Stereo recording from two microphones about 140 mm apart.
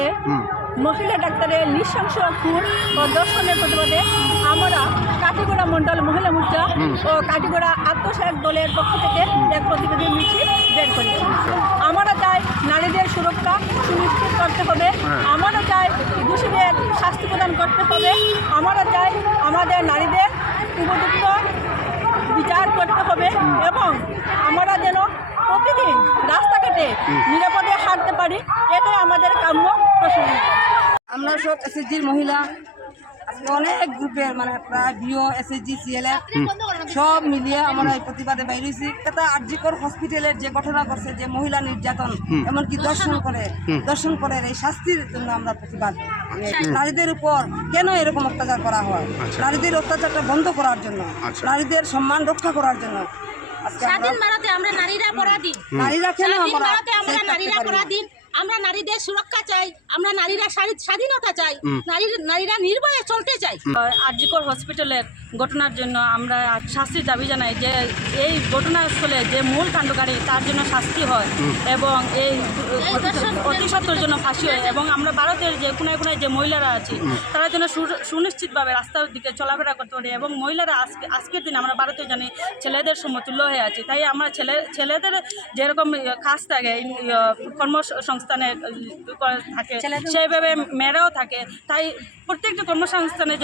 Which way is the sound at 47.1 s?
30° right (ahead or behind).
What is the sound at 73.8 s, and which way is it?
A woman's voice, 45° right (ahead or behind).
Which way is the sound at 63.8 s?
30° right (ahead or behind).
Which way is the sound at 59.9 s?
45° right (ahead or behind).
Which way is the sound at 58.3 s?
45° right (ahead or behind).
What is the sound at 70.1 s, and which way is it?
A woman's voice, 30° right (ahead or behind).